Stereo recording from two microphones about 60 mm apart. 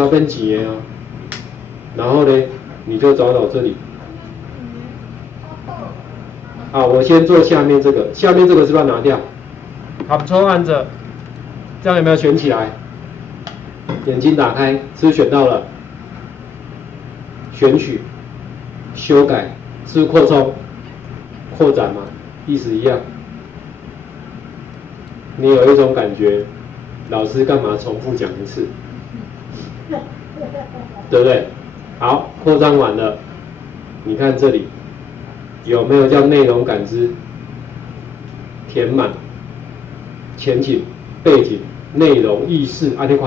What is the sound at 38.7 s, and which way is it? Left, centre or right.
A man's voice, right.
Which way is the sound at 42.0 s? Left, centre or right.
Right.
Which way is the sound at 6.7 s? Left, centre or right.
Right.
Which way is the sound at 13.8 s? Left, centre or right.
Right.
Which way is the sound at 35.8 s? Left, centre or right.
Right.